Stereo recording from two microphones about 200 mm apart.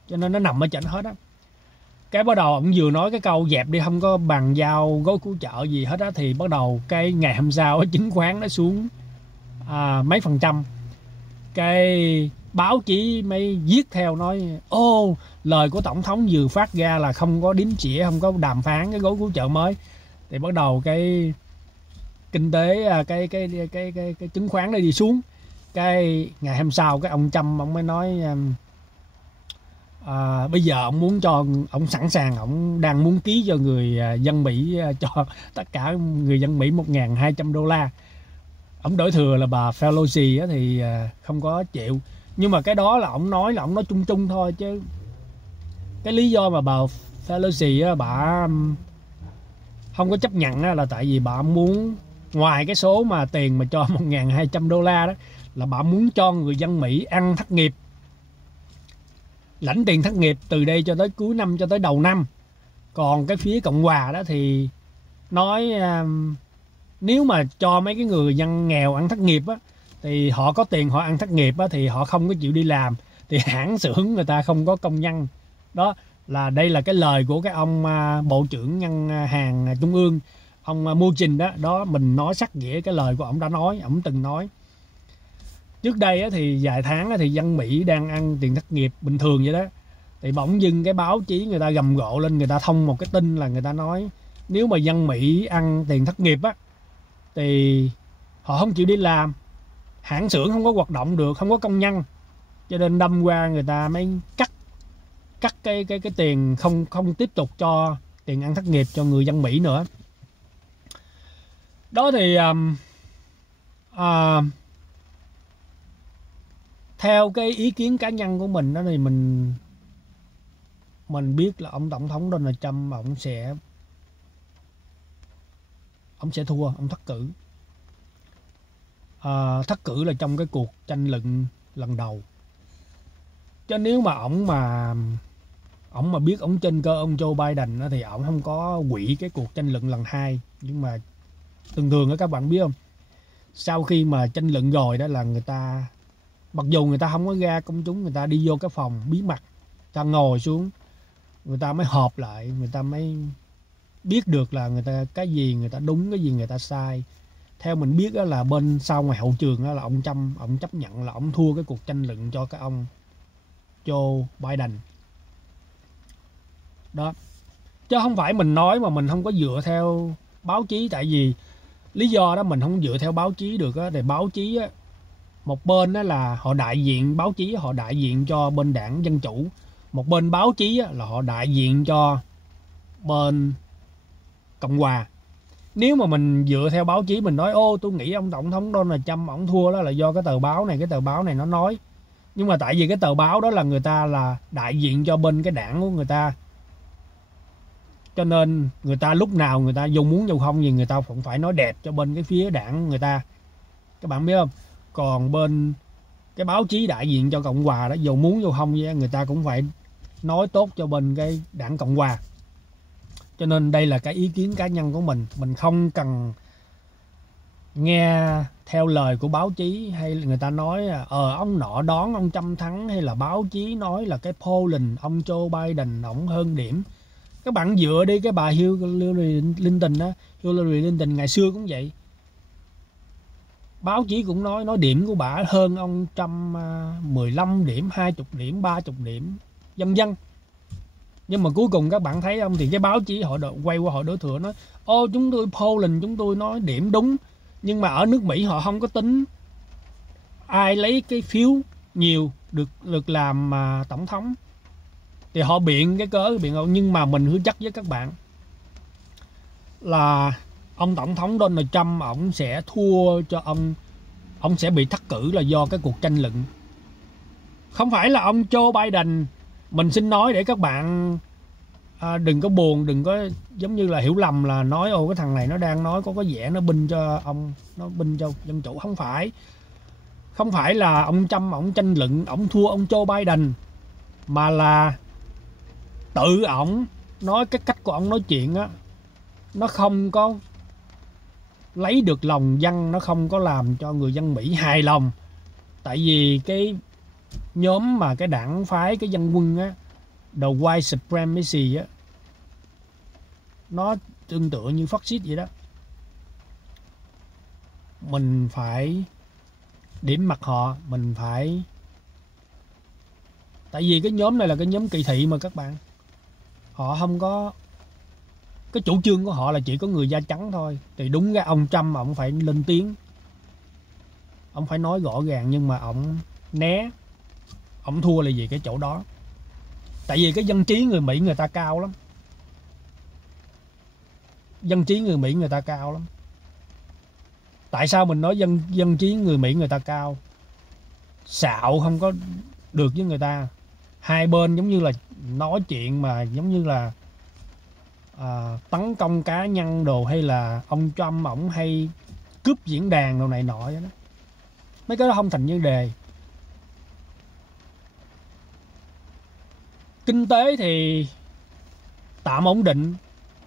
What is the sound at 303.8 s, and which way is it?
Speech, 5° right (ahead or behind).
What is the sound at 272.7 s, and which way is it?
A man's voice, centre (ahead or behind).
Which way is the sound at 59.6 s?
5° right (ahead or behind).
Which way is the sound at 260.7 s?
Centre (ahead or behind).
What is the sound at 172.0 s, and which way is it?
Speech, 5° right (ahead or behind).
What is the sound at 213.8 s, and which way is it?
Speech, 5° right (ahead or behind).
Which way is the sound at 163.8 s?
Centre (ahead or behind).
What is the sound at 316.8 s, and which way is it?
Speech, 5° right (ahead or behind).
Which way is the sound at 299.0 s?
5° right (ahead or behind).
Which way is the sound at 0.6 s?
35° right (ahead or behind).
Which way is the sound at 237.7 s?
5° right (ahead or behind).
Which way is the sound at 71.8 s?
5° right (ahead or behind).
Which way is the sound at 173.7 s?
Centre (ahead or behind).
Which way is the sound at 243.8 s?
5° right (ahead or behind).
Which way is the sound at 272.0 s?
Centre (ahead or behind).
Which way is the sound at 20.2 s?
40° right (ahead or behind).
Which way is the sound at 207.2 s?
5° right (ahead or behind).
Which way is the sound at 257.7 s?
35° right (ahead or behind).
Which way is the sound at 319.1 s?
5° right (ahead or behind).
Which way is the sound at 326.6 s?
35° right (ahead or behind).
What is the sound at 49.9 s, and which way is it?
Speech, 5° right (ahead or behind).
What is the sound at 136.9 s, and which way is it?
A man's voice, 35° right (ahead or behind).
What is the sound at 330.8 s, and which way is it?
A man's voice, 5° right (ahead or behind).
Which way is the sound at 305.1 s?
20° left (ahead or behind).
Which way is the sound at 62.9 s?
Centre (ahead or behind).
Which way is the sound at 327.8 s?
5° right (ahead or behind).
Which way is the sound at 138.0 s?
5° right (ahead or behind).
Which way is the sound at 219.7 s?
35° right (ahead or behind).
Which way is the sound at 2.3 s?
Centre (ahead or behind).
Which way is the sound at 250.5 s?
20° left (ahead or behind).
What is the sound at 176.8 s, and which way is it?
Speech, centre (ahead or behind).